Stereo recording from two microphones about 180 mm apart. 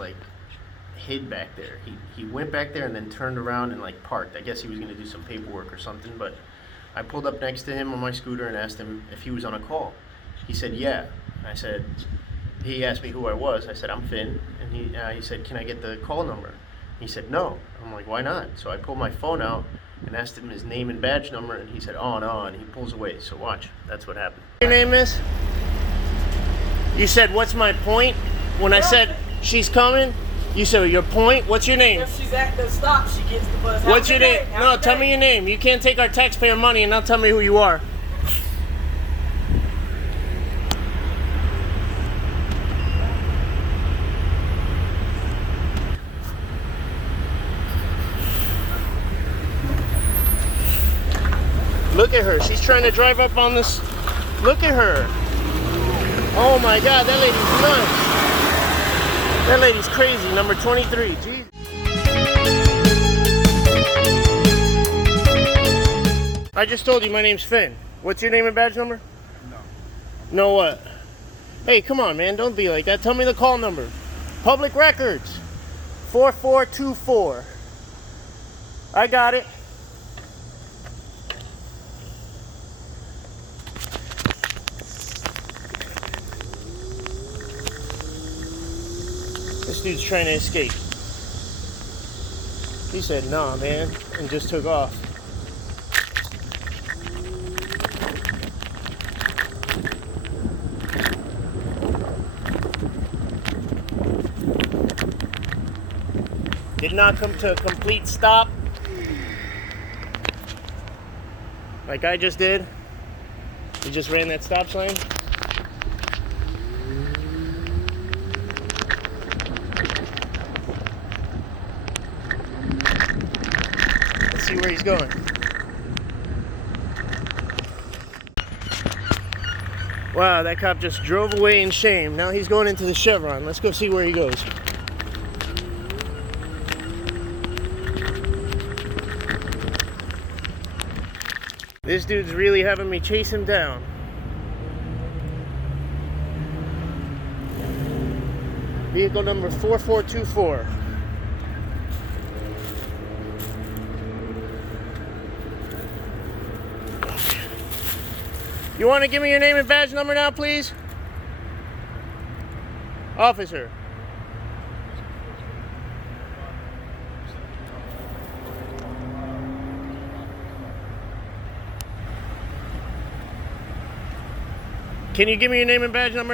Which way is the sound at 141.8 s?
15° left (ahead or behind).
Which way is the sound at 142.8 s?
10° right (ahead or behind).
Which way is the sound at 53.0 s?
45° left (ahead or behind).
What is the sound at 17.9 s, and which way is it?
Speech, centre (ahead or behind).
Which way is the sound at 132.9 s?
35° right (ahead or behind).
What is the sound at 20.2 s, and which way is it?
Speech, 35° left (ahead or behind).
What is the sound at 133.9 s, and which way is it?
Speech, 25° right (ahead or behind).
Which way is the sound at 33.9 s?
30° left (ahead or behind).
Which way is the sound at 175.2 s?
10° left (ahead or behind).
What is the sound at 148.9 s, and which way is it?
Speech, 20° right (ahead or behind).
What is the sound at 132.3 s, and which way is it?
Speech, 15° right (ahead or behind).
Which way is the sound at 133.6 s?
40° right (ahead or behind).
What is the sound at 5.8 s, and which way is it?
Speech, centre (ahead or behind).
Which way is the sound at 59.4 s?
20° left (ahead or behind).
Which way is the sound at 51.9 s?
25° left (ahead or behind).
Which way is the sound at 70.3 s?
30° left (ahead or behind).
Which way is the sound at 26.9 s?
20° left (ahead or behind).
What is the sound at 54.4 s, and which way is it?
Speech, 25° left (ahead or behind).